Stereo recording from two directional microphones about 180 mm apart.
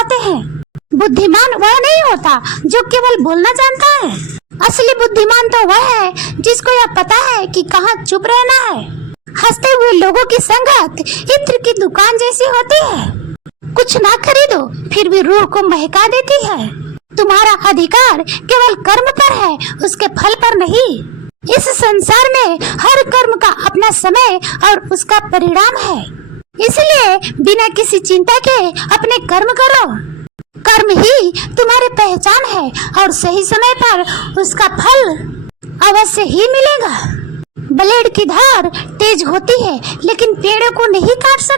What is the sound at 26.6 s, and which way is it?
Speech, 55° right (ahead or behind).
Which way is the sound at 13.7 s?
50° right (ahead or behind).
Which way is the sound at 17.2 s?
50° right (ahead or behind).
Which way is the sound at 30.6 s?
50° right (ahead or behind).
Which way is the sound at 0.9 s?
45° right (ahead or behind).